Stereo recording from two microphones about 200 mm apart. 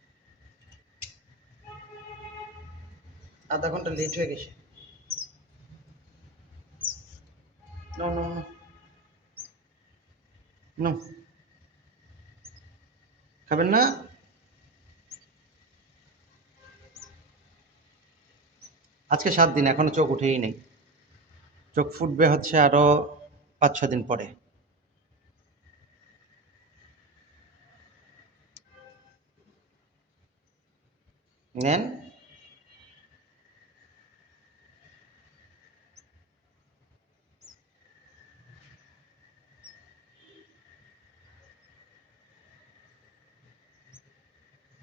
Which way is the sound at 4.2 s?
45° right (ahead or behind).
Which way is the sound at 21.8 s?
50° right (ahead or behind).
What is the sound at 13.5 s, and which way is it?
Speech, 45° right (ahead or behind).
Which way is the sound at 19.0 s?
45° right (ahead or behind).